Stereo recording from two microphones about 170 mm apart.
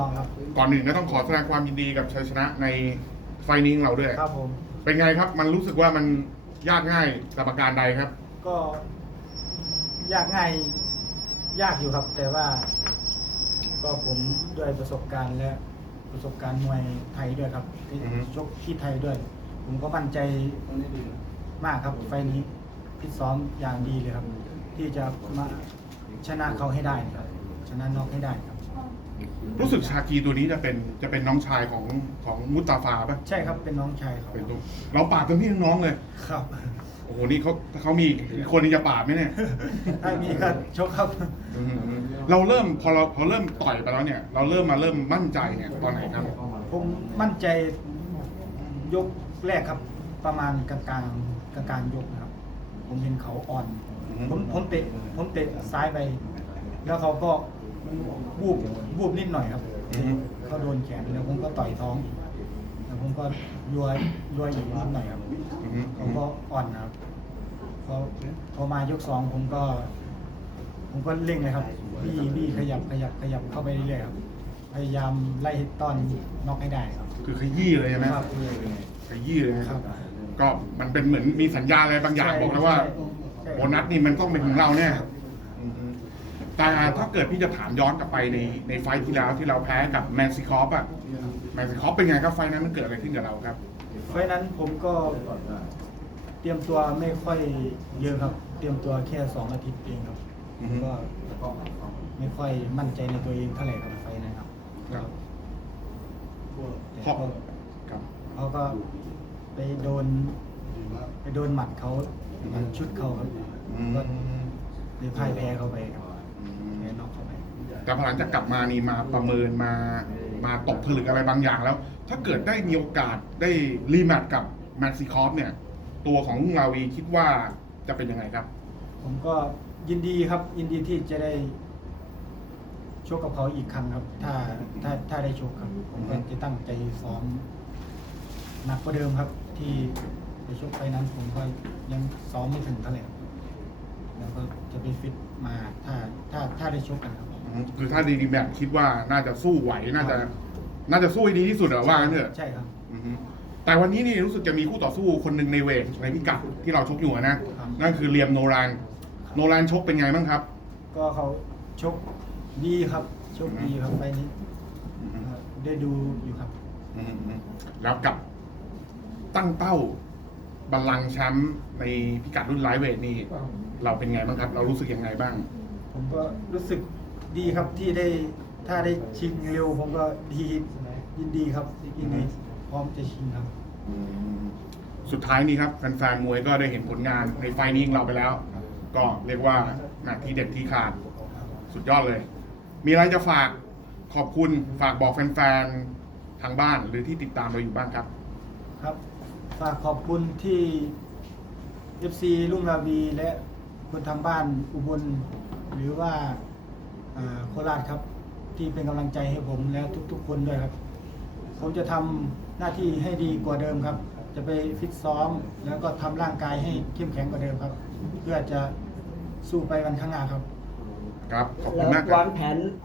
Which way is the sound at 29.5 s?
90° right.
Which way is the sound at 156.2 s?
90° right.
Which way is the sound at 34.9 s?
90° right.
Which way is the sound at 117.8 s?
90° right.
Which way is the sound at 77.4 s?
90° right.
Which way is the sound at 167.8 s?
90° right.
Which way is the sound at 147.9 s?
90° right.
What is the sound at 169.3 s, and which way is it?
A man's voice, 90° right.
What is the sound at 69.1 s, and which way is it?
A man's voice, 5° left (ahead or behind).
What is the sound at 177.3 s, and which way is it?
A man's voice, centre (ahead or behind).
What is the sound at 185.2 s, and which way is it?
A man's voice, 90° right.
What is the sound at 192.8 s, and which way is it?
A man's voice, 90° right.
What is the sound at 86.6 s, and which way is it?
Speech, 90° right.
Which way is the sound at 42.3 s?
90° right.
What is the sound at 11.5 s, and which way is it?
Speech, centre (ahead or behind).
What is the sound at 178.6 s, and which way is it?
Speech, centre (ahead or behind).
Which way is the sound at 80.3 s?
90° right.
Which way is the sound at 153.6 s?
90° right.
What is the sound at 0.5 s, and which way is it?
Speech, 90° right.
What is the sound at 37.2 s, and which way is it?
A man's voice, 90° right.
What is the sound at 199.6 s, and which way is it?
Speech, 5° left (ahead or behind).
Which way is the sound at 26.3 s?
Centre (ahead or behind).